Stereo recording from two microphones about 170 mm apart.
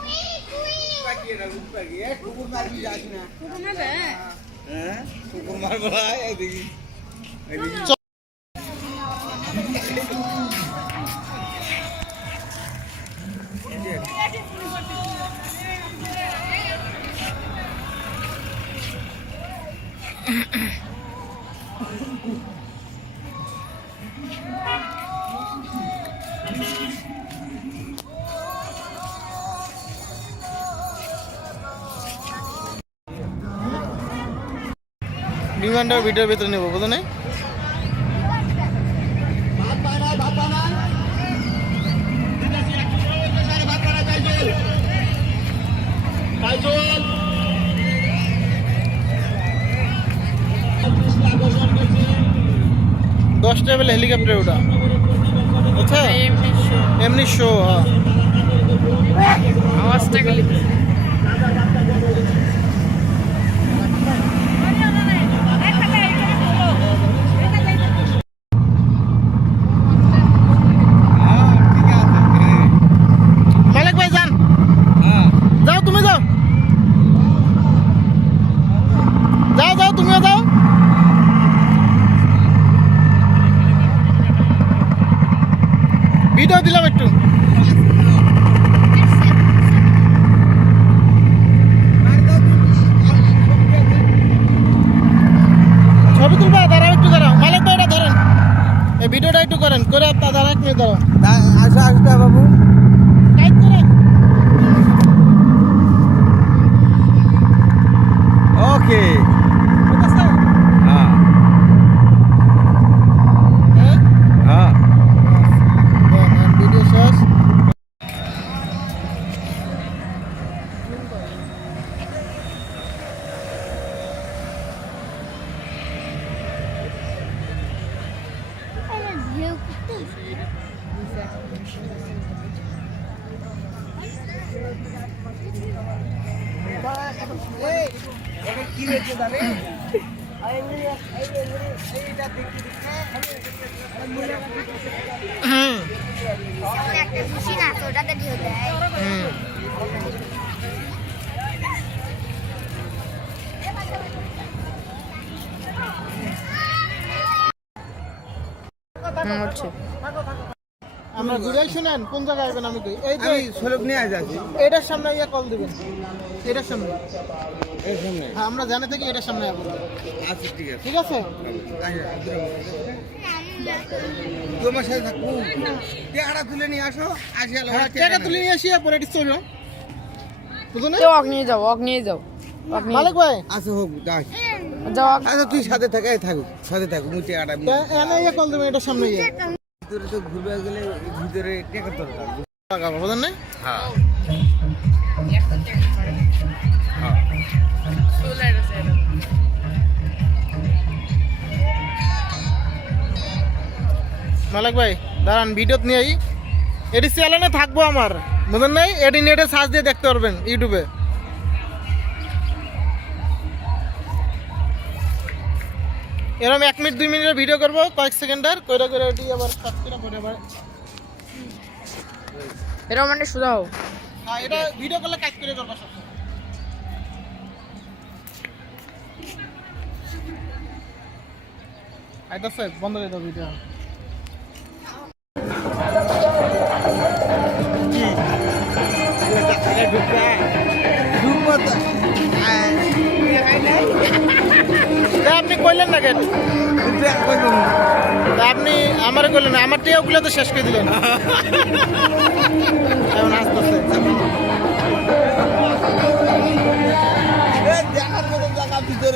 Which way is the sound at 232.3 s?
10° right (ahead or behind).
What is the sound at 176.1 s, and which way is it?
A man's voice, 70° right (ahead or behind).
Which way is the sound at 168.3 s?
20° left (ahead or behind).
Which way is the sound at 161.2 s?
10° right (ahead or behind).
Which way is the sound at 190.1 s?
Centre (ahead or behind).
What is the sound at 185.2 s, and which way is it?
A man's voice, 90° right.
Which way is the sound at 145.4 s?
Centre (ahead or behind).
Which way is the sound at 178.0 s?
85° left.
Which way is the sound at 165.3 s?
35° left (ahead or behind).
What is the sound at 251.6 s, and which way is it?
Snicker, 50° right (ahead or behind).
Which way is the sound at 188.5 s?
40° right (ahead or behind).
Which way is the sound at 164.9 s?
15° left (ahead or behind).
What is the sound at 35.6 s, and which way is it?
Speech, centre (ahead or behind).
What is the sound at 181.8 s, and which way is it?
Speech, 5° right (ahead or behind).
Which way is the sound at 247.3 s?
15° right (ahead or behind).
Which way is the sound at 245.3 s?
10° left (ahead or behind).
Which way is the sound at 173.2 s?
45° left (ahead or behind).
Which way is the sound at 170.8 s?
30° left (ahead or behind).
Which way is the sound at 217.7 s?
20° right (ahead or behind).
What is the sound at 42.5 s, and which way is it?
Vehicle, 80° right.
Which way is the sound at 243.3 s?
35° left (ahead or behind).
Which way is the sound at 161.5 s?
25° right (ahead or behind).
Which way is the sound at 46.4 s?
30° right (ahead or behind).